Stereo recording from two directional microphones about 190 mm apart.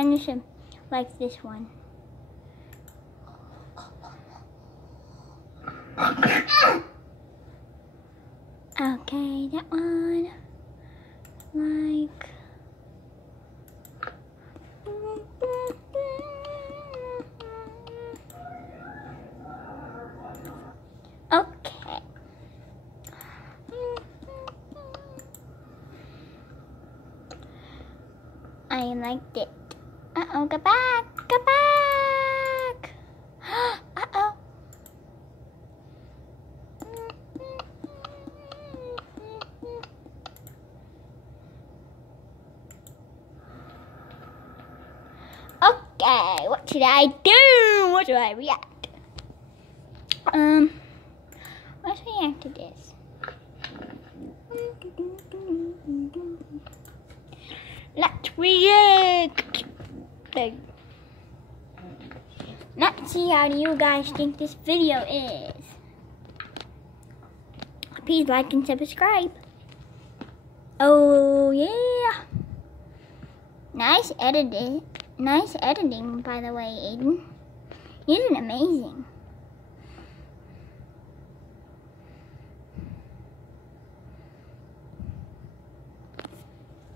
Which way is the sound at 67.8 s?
25° left (ahead or behind).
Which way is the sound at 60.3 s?
25° left (ahead or behind).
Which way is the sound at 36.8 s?
5° right (ahead or behind).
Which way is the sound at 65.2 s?
5° left (ahead or behind).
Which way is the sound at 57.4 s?
25° left (ahead or behind).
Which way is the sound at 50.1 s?
35° left (ahead or behind).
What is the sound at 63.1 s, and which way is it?
A woman's voice, 20° left (ahead or behind).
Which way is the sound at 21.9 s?
10° left (ahead or behind).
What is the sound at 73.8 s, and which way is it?
A woman's voice, 15° left (ahead or behind).